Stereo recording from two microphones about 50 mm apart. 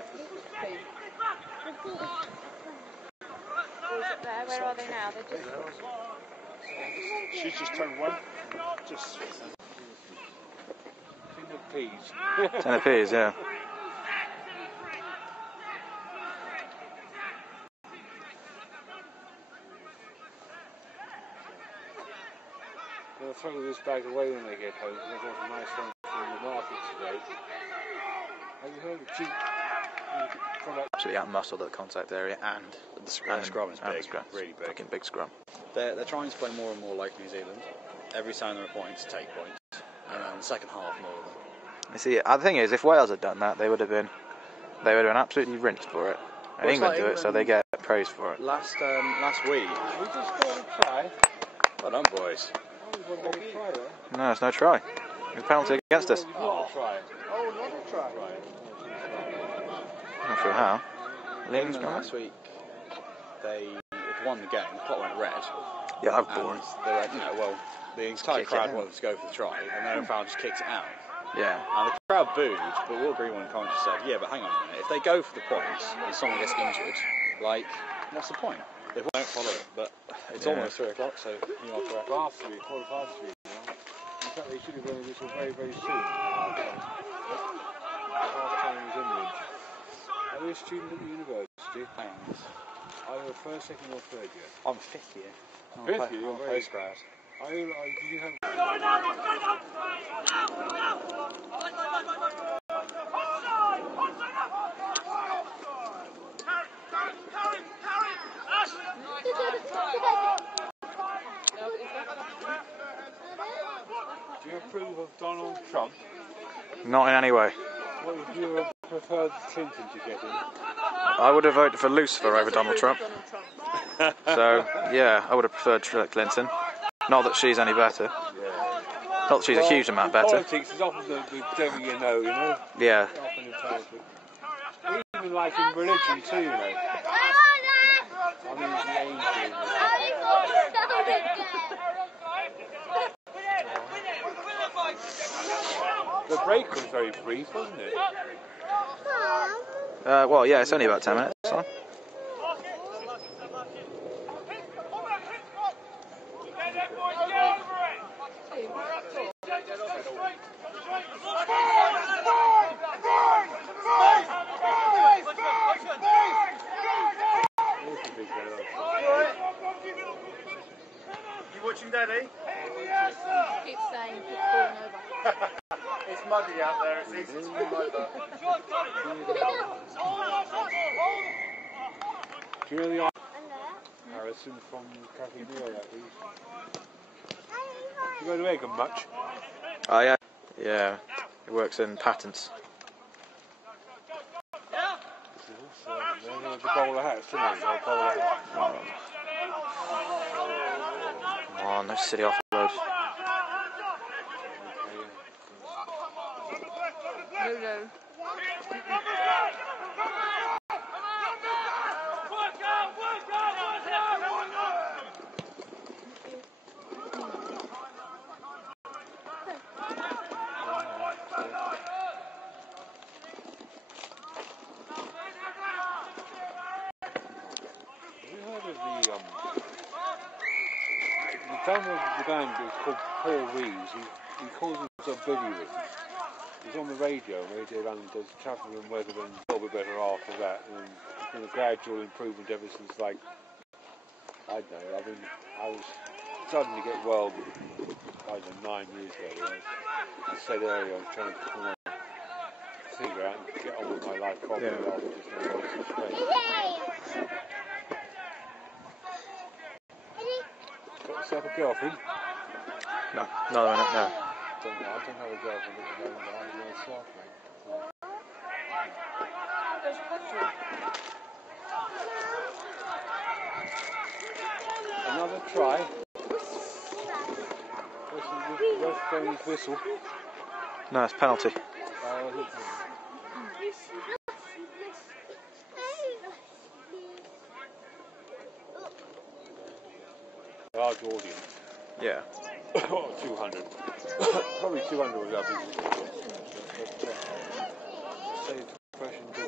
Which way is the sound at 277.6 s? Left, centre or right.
Centre.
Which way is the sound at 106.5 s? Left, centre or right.
Centre.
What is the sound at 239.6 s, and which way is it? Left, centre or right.
A man's voice, centre.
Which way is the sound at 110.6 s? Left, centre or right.
Right.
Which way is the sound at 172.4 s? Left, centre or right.
Right.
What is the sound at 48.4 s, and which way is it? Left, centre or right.
A man's voice, right.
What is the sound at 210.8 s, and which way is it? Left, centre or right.
Chatter, centre.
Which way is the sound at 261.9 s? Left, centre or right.
Centre.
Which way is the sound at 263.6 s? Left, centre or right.
Centre.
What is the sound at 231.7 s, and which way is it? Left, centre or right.
Speech, centre.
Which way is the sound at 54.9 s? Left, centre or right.
Right.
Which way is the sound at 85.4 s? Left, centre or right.
Centre.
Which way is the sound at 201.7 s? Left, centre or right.
Centre.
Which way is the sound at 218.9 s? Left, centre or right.
Centre.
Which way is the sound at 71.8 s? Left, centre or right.
Right.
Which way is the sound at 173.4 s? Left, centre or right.
Centre.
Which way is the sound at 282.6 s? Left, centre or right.
Centre.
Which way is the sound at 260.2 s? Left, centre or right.
Right.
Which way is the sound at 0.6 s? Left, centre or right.
Centre.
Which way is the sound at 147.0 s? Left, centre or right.
Centre.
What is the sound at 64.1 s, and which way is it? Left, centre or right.
Speech, right.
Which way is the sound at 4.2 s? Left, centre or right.
Right.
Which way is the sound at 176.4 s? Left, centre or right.
Centre.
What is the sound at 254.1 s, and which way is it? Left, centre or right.
Speech, centre.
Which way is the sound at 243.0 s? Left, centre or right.
Right.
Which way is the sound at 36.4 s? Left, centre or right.
Centre.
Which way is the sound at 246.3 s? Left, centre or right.
Right.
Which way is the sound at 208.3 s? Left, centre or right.
Centre.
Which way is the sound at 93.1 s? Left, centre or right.
Centre.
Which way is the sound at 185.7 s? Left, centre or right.
Centre.